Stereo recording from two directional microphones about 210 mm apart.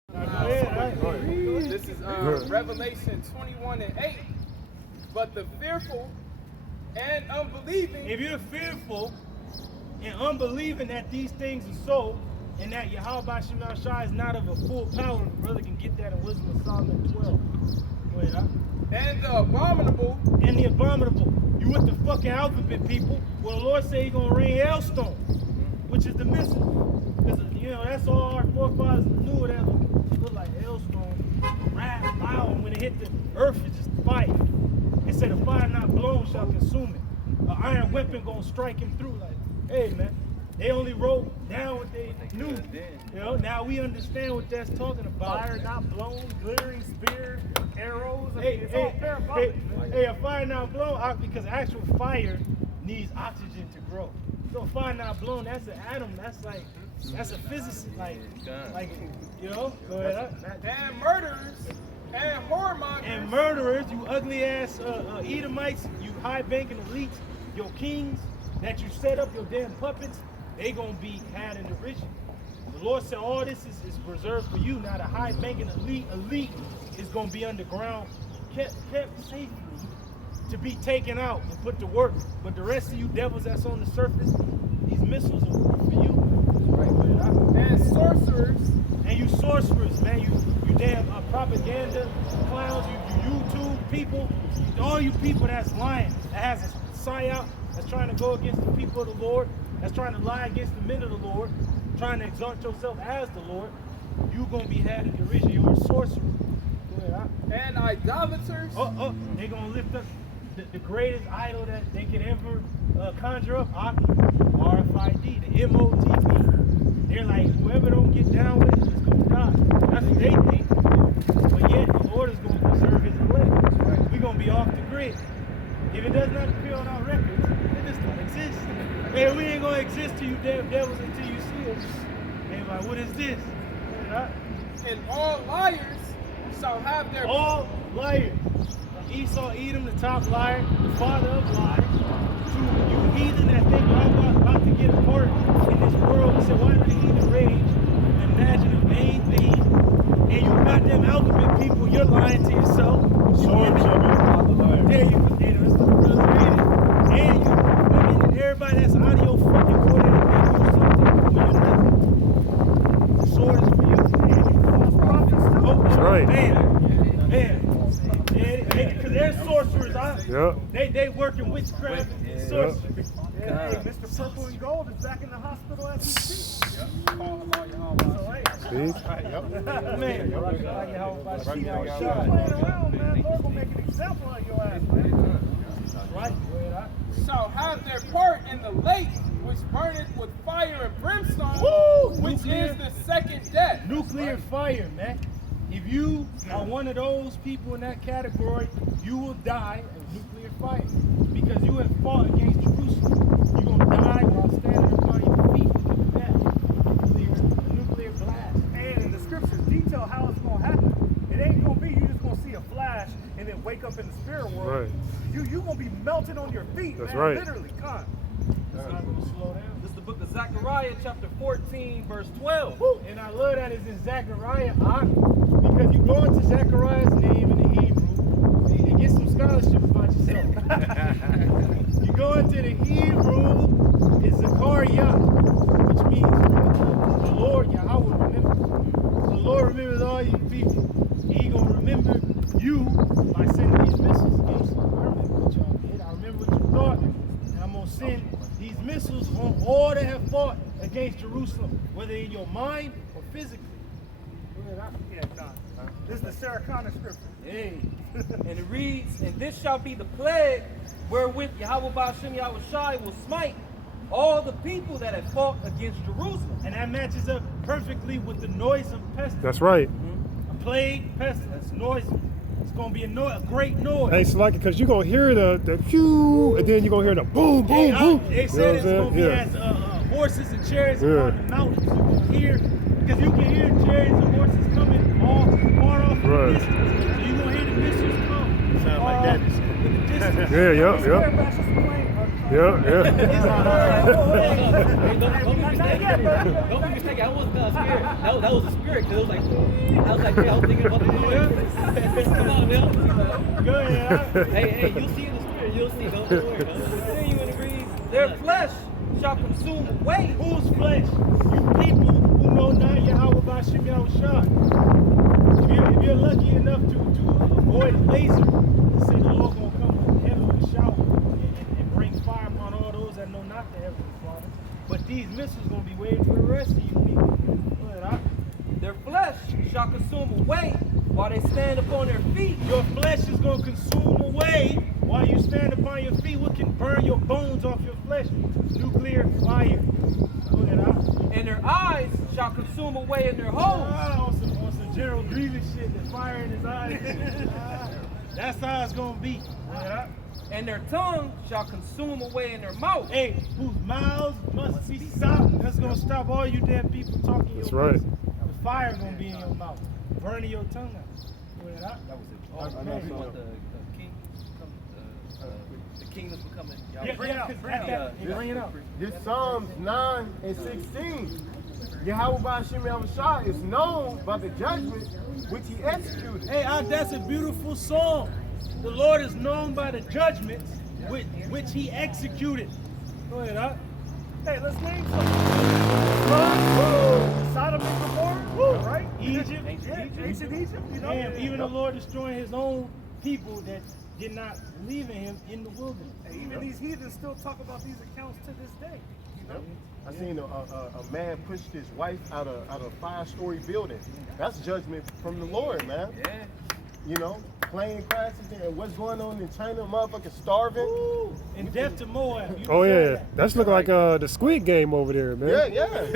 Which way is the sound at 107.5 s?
15° right (ahead or behind).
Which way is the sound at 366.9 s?
10° right (ahead or behind).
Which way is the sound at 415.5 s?
5° left (ahead or behind).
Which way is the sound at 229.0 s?
5° right (ahead or behind).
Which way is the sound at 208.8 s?
15° right (ahead or behind).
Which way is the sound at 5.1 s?
15° right (ahead or behind).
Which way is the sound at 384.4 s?
15° right (ahead or behind).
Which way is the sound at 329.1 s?
10° right (ahead or behind).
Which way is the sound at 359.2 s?
5° right (ahead or behind).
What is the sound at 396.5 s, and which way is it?
Speech, 15° right (ahead or behind).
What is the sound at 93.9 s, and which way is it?
Speech, 5° right (ahead or behind).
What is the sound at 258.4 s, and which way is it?
Speech, 10° right (ahead or behind).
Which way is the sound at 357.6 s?
25° right (ahead or behind).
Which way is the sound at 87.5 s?
15° right (ahead or behind).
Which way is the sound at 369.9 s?
5° right (ahead or behind).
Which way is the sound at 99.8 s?
5° right (ahead or behind).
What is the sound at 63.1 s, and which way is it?
Speech, centre (ahead or behind).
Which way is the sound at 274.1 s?
30° right (ahead or behind).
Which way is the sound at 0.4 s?
Centre (ahead or behind).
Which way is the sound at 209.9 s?
15° right (ahead or behind).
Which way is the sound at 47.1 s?
5° right (ahead or behind).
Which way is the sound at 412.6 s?
25° right (ahead or behind).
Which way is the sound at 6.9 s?
15° right (ahead or behind).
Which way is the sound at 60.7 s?
15° right (ahead or behind).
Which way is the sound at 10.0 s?
Centre (ahead or behind).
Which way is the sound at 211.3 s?
15° right (ahead or behind).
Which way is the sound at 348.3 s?
Centre (ahead or behind).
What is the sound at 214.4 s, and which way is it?
Speech, 5° right (ahead or behind).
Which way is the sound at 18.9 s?
15° right (ahead or behind).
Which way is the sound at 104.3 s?
Centre (ahead or behind).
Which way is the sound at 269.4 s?
10° left (ahead or behind).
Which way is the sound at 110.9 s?
5° right (ahead or behind).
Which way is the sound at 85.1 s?
5° right (ahead or behind).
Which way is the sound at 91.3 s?
5° right (ahead or behind).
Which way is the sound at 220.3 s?
10° right (ahead or behind).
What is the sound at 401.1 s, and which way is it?
Speech, 5° right (ahead or behind).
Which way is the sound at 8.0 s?
Centre (ahead or behind).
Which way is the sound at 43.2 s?
Centre (ahead or behind).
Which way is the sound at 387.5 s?
15° right (ahead or behind).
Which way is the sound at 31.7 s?
Centre (ahead or behind).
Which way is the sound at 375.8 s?
5° right (ahead or behind).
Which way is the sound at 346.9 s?
10° right (ahead or behind).